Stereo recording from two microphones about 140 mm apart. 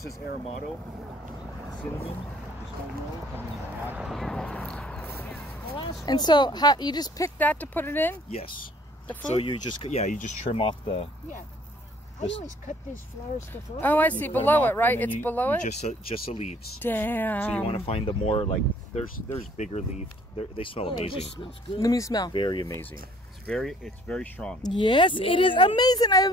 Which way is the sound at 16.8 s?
15° left (ahead or behind).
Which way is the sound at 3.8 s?
10° right (ahead or behind).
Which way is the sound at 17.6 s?
45° left (ahead or behind).